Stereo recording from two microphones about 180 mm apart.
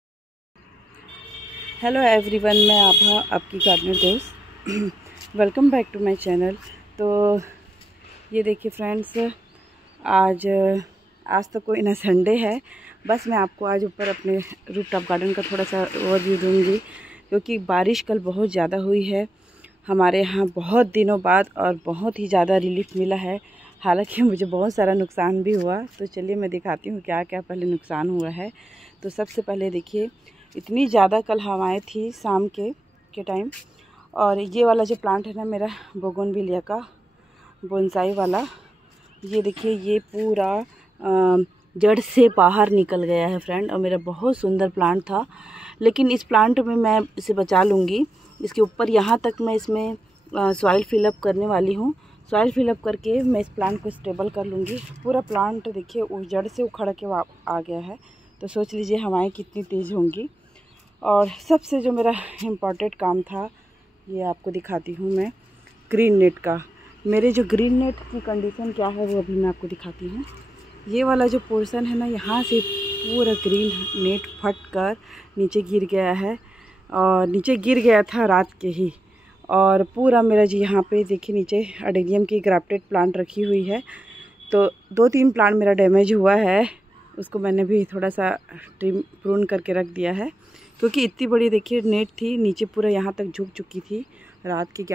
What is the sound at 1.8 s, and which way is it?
Speech, centre (ahead or behind).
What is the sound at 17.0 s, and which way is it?
Speech, 5° right (ahead or behind).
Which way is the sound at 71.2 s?
Centre (ahead or behind).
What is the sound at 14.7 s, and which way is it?
Speech, centre (ahead or behind).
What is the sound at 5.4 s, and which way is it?
Speech, 5° right (ahead or behind).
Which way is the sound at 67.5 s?
15° left (ahead or behind).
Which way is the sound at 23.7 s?
5° right (ahead or behind).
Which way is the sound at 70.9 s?
Centre (ahead or behind).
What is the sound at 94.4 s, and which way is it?
Speech, 20° right (ahead or behind).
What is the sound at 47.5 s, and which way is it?
Speech, centre (ahead or behind).